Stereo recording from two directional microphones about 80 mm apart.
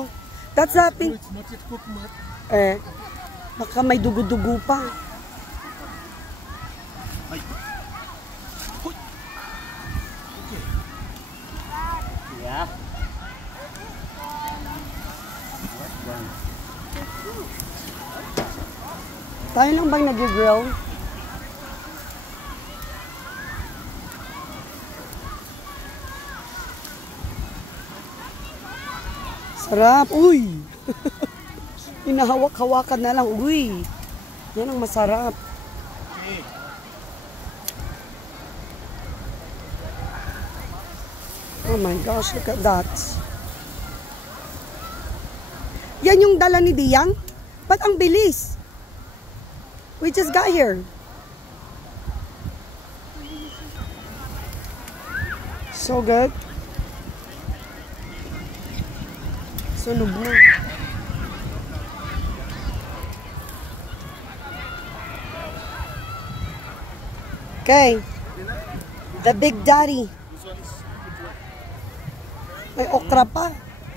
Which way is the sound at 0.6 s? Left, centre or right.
Left.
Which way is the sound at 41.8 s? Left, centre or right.
Left.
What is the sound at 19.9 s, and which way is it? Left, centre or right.
Speech, left.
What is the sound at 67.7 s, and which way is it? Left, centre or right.
Speech, left.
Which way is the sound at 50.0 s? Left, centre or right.
Left.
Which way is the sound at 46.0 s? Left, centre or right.
Left.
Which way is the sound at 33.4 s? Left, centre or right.
Left.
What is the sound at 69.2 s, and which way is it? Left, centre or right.
Speech, left.